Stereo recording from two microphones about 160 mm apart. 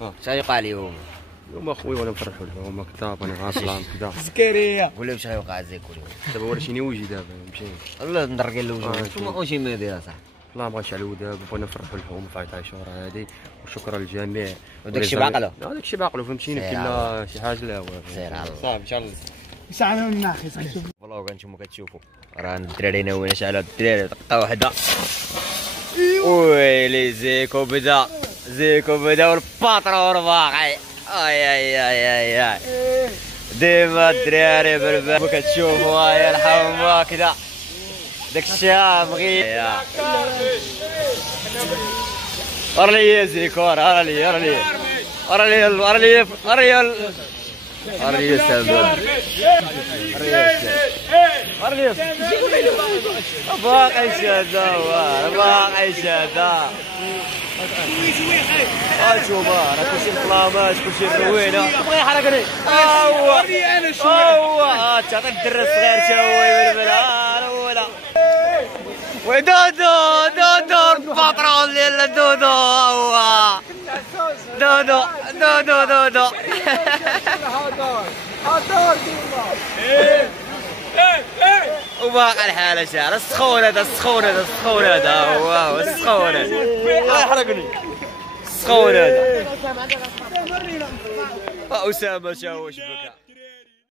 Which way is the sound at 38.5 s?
15° right (ahead or behind).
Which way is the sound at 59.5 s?
25° right (ahead or behind).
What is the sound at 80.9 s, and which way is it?
Vehicle, 70° left (ahead or behind).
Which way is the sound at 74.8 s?
5° right (ahead or behind).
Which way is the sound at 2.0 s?
10° left (ahead or behind).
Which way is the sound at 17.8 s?
5° right (ahead or behind).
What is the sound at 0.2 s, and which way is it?
Speech, 10° right (ahead or behind).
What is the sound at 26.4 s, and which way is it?
Speech, 10° right (ahead or behind).